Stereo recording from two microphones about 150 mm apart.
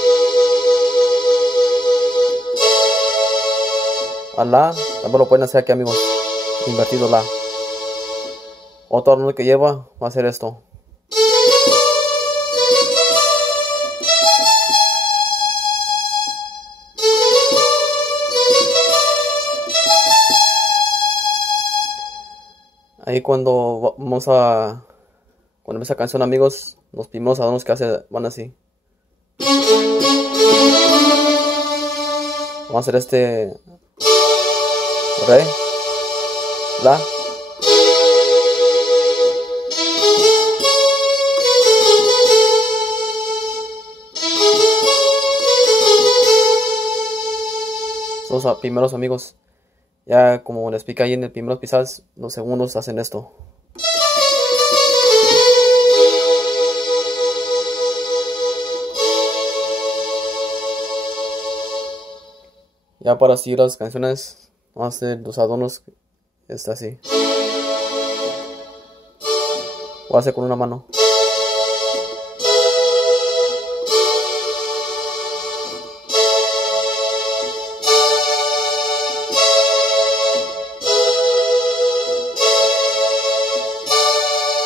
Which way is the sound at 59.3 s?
Centre (ahead or behind).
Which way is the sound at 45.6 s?
30° left (ahead or behind).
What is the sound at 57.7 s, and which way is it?
Music, 30° left (ahead or behind).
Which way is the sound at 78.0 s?
30° left (ahead or behind).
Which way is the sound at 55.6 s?
5° left (ahead or behind).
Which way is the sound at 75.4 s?
5° left (ahead or behind).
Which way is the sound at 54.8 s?
30° left (ahead or behind).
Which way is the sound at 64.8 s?
25° right (ahead or behind).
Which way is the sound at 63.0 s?
40° right (ahead or behind).